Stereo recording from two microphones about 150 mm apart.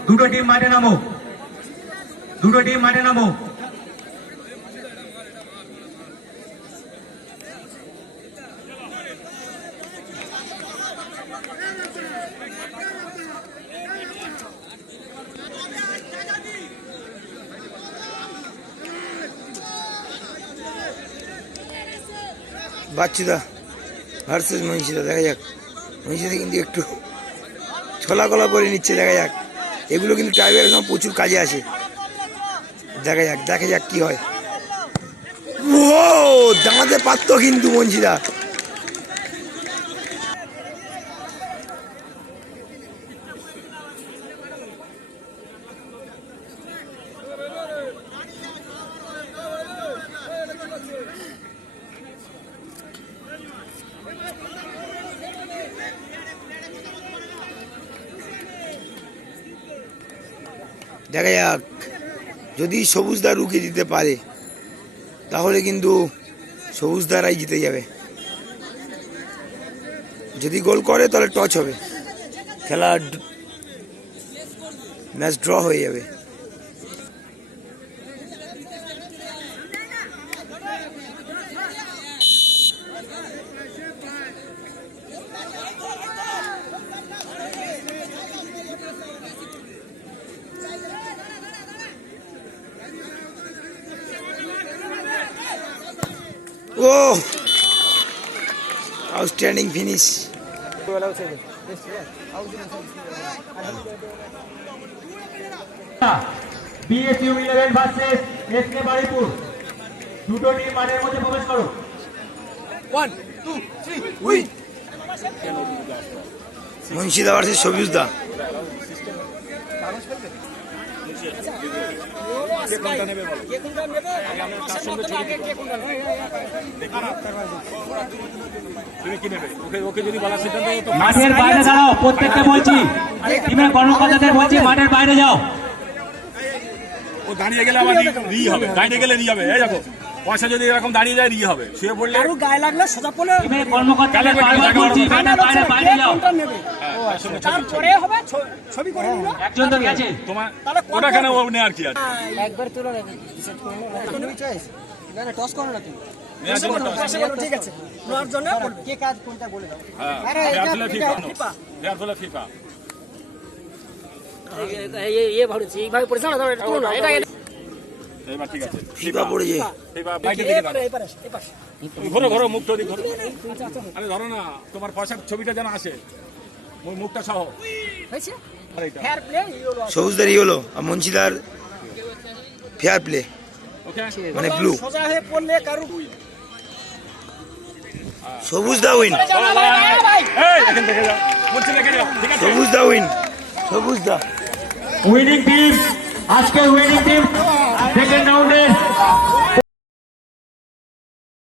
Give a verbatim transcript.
দুটো টিম মাঠে নামো, দুটো টিম মাঠে নামো। বাচ্চুদা ভার্সেস মহিষীদা, দেখা যাক। মহিষীদা কিন্তু একটু ছলা গলা করে নিচ্ছে, দেখা যাক। এগুলো কিন্তু ট্রাইবেলের সময় প্রচুর কাজে আসে। দেখা যাক, দেখা যাক কি হয়। ও দাঁড়াতে পারতো কিন্তু মহিষীদা। দেখা যাক, যদি সবুজদা রুখে দিতে পারে তাহলে কিন্তু সবুজদারাই জিতে যাবে। যদি গোল করে তাহলে টচ হবে, খেলা ম্যাচ ড্র হয়ে যাবে। ও outstanding finish. BSU eleven versus SK Baruipur, দুটো টিম মাঠের মধ্যে প্রবেশ করো। One two three win. মহিষীদা versus সবুজদা। মাঠের বাইরে দাঁড়াও, প্রত্যেককে বলছি, টিমের কর্মকর্তাদের বলছি মাঠের বাইরে যাও। ও দাঁড়িয়ে গেলে আবার রি হবে, দাঁড়িয়ে গেলে রি হবে। এই দেখো পয়সা যদি এরকম দাঁড়িয়ে যায় রি হবে, শুয়ে পড়লে আর গায়ে লাগলে সোজা পড়লে টিমের কর্মকর্তাদের বারবার বলছি মাঠের বাইরে বাইরে যাও। তারপরে হবে ছবি করে নিও। একজন তো গেছে তোমার, ওটা কেন ও নে আর কি আছে, একবার তুলে রাখো সেট করে নাও। তুমি চয়েস না না টস করো না তুমি, ঠিক আছে নোয়ার জন্য কে কাজ কোনটা বলে দাও। আরে ফিফা ফিফা ফিফা এই এই ভাবছি এইভাবে পড়ে যাও না, এটা তুলো না, এটা এবার ঠিক আছে। ফিফা পড়ে যায়, ফিফা বাইকে দিকে দাও, এই পাশে এই পাশে ঘোরো ঘোরো মুখটা দি ঘোরো। আরে ধরো না, তোমার পয়সার ছবিটা যেন আসে মুখটা সহ। হয়েছে ফেয়ার প্লে ইয়েলো, সবুজদার ইয়েলো আর মঞ্জিদার ফেয়ার প্লে, ওকে মানে ব্লু। সোজা হয়ে পড়লে কারু সবুজদা উইন। এই এখান থেকে যাও, মঞ্জি লেগে যাও, ঠিক আছে। সবুজদা উইন, সবুজদা উইনিং টিম। আজকে উইনিং টিম সেকেন্ড রাউন্ডে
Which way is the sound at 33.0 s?
Centre (ahead or behind).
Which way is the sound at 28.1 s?
25° right (ahead or behind).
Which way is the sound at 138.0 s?
Centre (ahead or behind).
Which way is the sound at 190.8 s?
45° left (ahead or behind).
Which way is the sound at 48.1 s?
45° right (ahead or behind).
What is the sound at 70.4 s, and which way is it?
Speech, 20° right (ahead or behind).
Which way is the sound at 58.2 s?
70° left (ahead or behind).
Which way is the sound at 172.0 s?
60° right (ahead or behind).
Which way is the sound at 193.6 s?
25° right (ahead or behind).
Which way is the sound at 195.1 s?
45° left (ahead or behind).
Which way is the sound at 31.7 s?
40° left (ahead or behind).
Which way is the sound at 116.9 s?
Centre (ahead or behind).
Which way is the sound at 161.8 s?
5° right (ahead or behind).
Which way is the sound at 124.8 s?
Centre (ahead or behind).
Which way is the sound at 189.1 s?
25° right (ahead or behind).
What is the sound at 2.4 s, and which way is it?
A man's voice, 70° left (ahead or behind).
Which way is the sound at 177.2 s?
40° left (ahead or behind).